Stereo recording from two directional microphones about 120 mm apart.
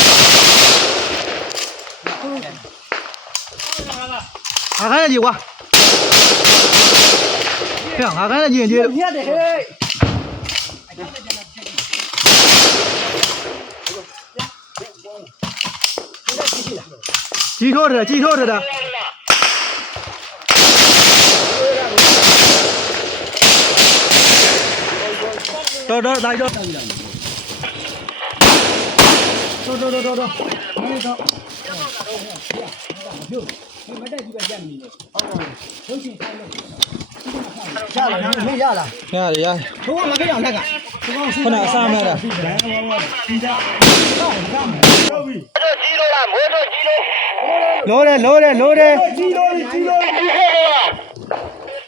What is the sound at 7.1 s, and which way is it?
Gunshot, centre (ahead or behind).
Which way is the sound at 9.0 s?
5° right (ahead or behind).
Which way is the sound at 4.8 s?
Centre (ahead or behind).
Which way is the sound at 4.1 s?
20° right (ahead or behind).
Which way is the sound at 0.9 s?
Centre (ahead or behind).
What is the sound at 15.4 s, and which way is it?
Cap gun, centre (ahead or behind).